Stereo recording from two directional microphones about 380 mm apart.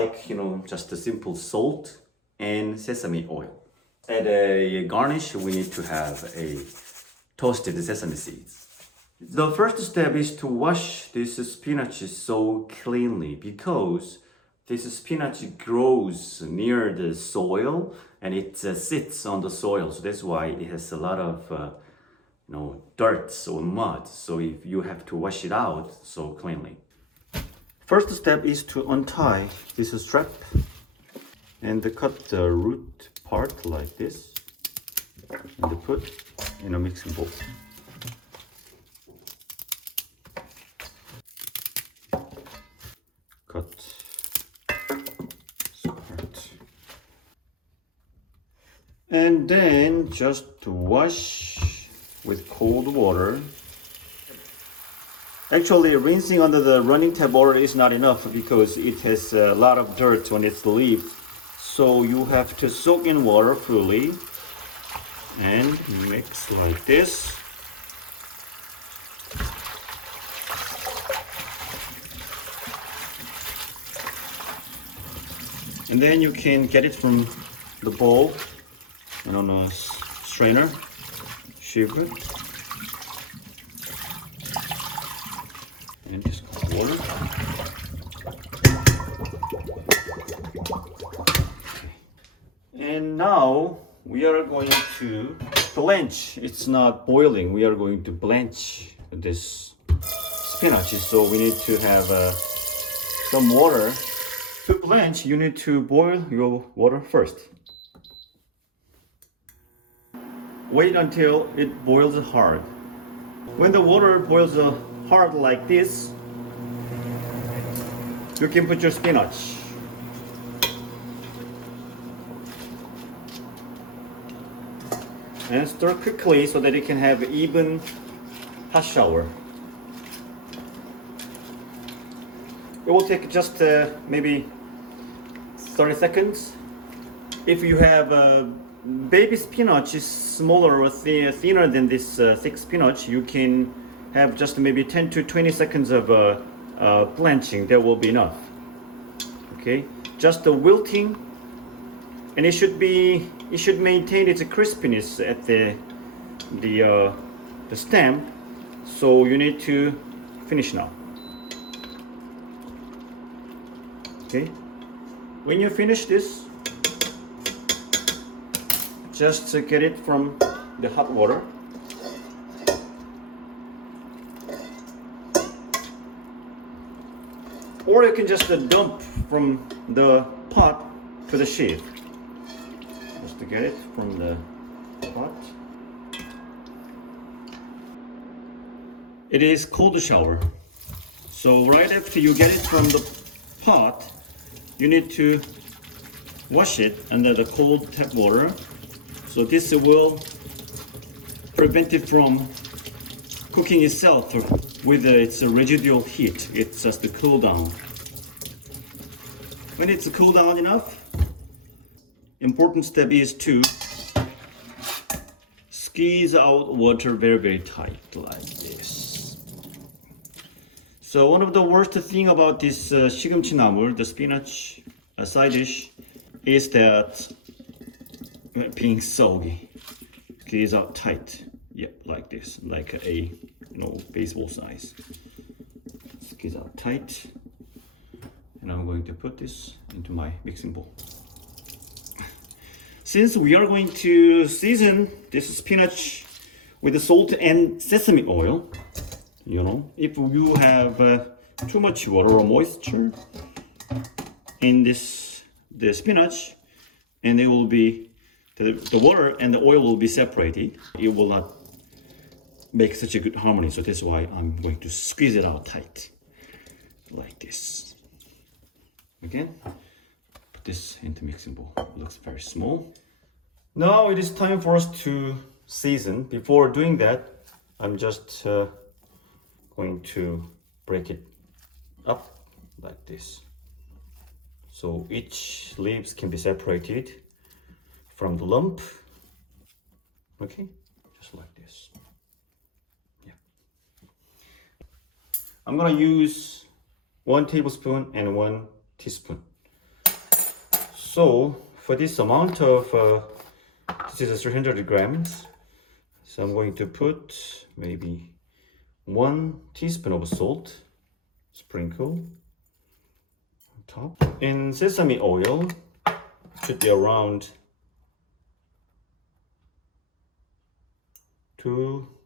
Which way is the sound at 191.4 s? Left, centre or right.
Centre.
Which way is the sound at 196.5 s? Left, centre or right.
Centre.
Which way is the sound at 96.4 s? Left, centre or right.
Centre.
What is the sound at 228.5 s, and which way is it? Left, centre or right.
Speech, centre.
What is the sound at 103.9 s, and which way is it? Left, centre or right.
Water, centre.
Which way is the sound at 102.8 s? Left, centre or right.
Centre.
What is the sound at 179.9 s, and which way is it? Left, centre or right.
Speech, right.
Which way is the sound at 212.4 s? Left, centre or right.
Centre.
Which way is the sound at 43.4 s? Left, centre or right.
Centre.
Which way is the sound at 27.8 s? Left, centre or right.
Centre.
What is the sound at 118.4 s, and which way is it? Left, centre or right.
Speech, right.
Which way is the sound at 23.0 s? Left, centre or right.
Centre.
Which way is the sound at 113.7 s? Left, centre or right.
Right.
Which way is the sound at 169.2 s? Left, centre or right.
Right.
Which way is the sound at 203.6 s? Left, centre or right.
Centre.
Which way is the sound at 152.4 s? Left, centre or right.
Right.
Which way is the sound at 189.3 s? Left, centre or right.
Centre.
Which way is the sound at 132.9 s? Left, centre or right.
Right.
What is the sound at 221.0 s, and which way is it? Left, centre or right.
Speech, centre.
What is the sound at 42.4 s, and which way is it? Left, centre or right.
Chopping, centre.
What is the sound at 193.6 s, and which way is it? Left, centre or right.
Speech, centre.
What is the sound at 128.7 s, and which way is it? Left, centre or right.
Speech, right.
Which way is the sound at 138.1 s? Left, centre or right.
Right.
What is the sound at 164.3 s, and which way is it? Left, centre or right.
Speech, right.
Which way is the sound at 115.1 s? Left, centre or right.
Right.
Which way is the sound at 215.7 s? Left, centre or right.
Centre.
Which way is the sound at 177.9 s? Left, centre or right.
Right.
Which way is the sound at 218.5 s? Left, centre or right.
Centre.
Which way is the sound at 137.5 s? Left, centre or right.
Right.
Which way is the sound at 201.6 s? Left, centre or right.
Centre.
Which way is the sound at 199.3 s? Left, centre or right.
Centre.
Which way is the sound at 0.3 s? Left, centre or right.
Centre.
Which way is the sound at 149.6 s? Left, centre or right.
Right.